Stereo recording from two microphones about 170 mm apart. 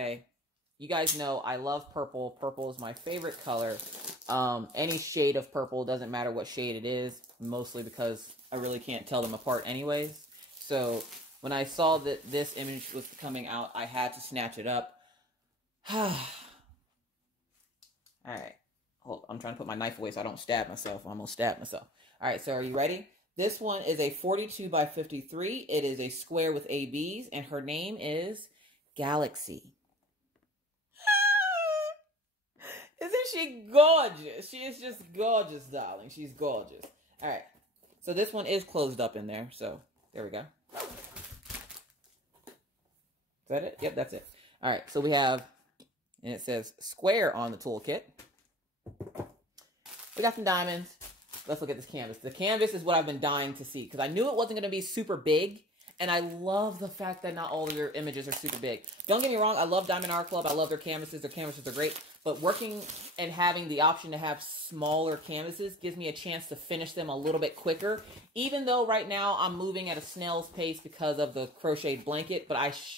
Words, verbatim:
Okay. You guys know I love purple. Purple is my favorite color. Um, any shade of purple, doesn't matter what shade it is, mostly because I really can't tell them apart anyways. So when I saw that this image was coming out, I had to snatch it up. Alright. Hold, I'm trying to put my knife away so I don't stab myself. I'm going to stab myself. Alright, so are you ready? This one is a forty-two by fifty-three. It is a square with A Bs, and her name is Galaxy. Isn't she gorgeous? She is just gorgeous, darling. She's gorgeous. All right. So this one is closed up in there. So there we go. Is that it? Yep, that's it. All right. So we have, and it says square on the toolkit. We got some diamonds. Let's look at this canvas. The canvas is what I've been dying to see because I knew it wasn't going to be super big. And I love the fact that not all of their images are super big. Don't get me wrong, I love Diamond Art Club. I love their canvases. Their canvases are great. But working and having the option to have smaller canvases gives me a chance to finish them a little bit quicker. Even though right now I'm moving at a snail's pace because of the crocheted blanket. But I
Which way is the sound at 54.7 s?
25° right (ahead or behind).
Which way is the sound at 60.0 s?
25° right (ahead or behind).